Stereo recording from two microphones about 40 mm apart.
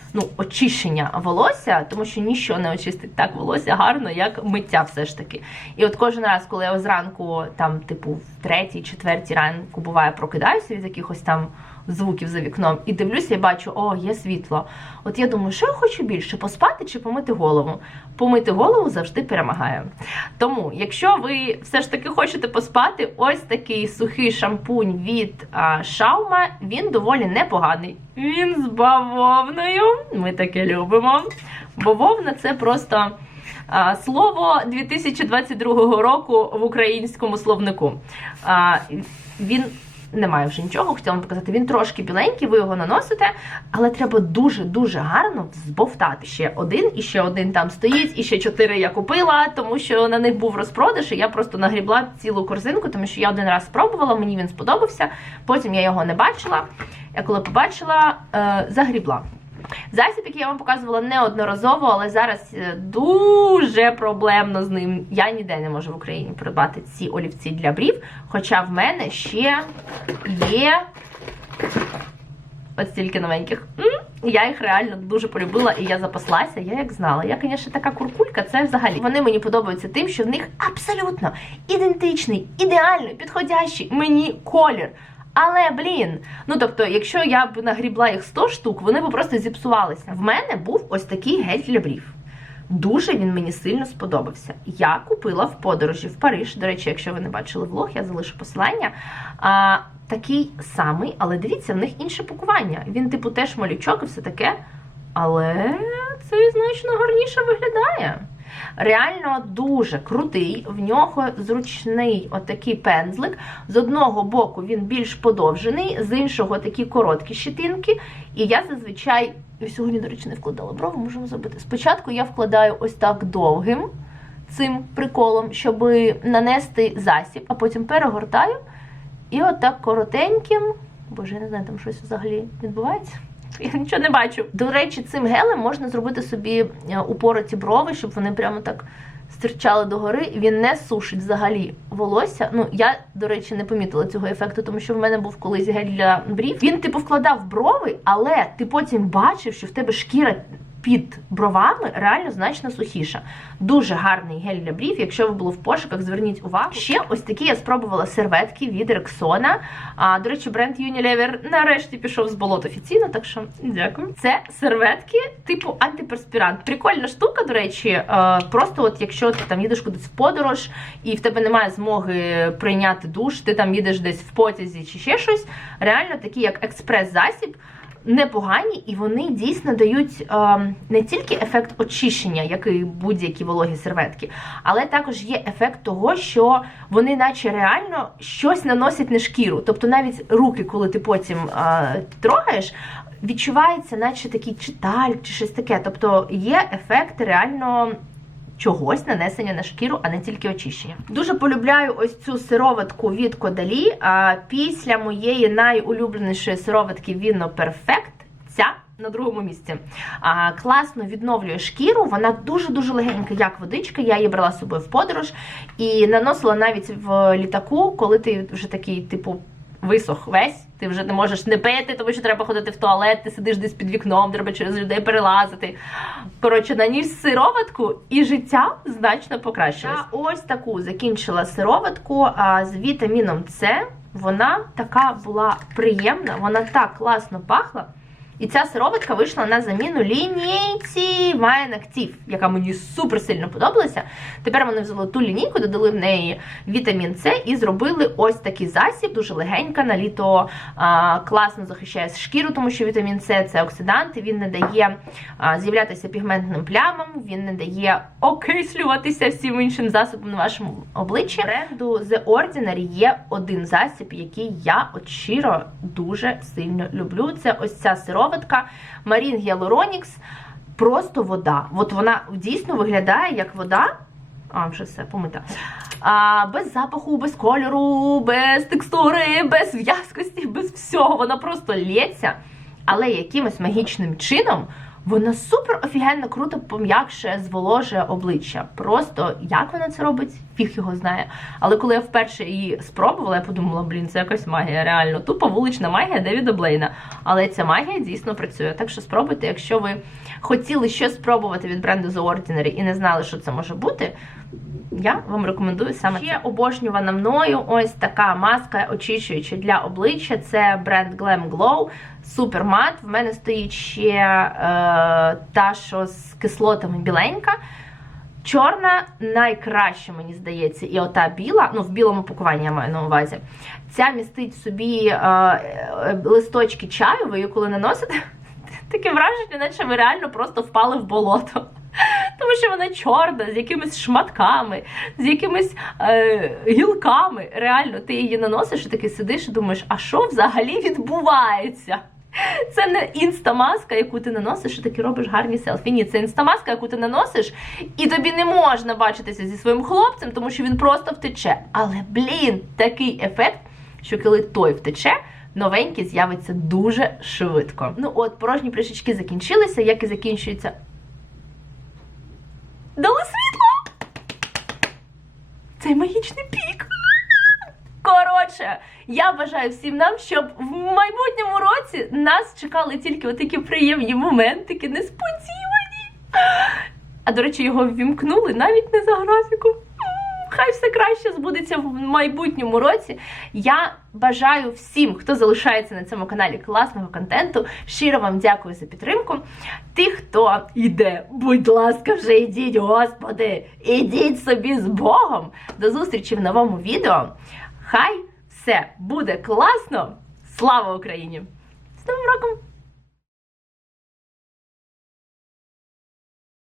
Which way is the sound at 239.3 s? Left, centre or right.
Centre.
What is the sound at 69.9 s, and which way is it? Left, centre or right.
Speech, left.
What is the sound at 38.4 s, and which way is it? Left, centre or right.
Speech, centre.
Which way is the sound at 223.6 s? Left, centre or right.
Centre.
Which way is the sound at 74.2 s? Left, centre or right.
Centre.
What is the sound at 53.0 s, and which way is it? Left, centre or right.
A woman's voice, centre.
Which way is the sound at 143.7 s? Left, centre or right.
Centre.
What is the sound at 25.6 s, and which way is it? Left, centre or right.
A woman's voice, centre.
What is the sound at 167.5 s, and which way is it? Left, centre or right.
A woman's voice, centre.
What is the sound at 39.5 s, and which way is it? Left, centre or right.
A woman's voice, centre.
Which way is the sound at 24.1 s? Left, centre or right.
Centre.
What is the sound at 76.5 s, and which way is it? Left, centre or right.
A woman's voice, centre.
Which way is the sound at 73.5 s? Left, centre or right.
Centre.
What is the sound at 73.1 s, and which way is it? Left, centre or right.
A woman's voice, centre.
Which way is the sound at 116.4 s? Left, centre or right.
Centre.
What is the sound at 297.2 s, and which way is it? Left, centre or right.
A woman's voice, centre.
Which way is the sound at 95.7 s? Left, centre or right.
Centre.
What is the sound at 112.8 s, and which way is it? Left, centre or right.
A woman's voice, centre.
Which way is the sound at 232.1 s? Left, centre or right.
Centre.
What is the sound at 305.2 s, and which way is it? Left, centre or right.
A woman's voice, centre.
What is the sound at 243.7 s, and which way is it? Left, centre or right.
A woman's voice, centre.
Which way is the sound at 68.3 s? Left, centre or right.
Left.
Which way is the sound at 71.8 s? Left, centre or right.
Left.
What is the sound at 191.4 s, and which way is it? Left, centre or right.
A woman's voice, centre.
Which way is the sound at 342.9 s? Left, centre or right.
Centre.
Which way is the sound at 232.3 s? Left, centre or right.
Centre.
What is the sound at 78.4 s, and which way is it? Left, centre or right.
A woman's voice, left.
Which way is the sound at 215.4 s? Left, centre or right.
Centre.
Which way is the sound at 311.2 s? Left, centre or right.
Centre.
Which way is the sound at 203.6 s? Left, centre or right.
Centre.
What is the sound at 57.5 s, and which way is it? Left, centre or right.
A woman's voice, centre.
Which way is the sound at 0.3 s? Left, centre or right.
Centre.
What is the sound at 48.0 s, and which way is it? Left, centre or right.
A woman's voice, centre.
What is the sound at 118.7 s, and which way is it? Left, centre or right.
Speech, centre.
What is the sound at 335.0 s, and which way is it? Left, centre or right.
A woman's voice, centre.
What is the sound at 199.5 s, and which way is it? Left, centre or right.
A woman's voice, centre.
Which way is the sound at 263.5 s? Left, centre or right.
Centre.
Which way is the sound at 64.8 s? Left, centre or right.
Centre.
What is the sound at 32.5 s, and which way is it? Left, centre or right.
A woman's voice, centre.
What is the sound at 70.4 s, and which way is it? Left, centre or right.
Speech, left.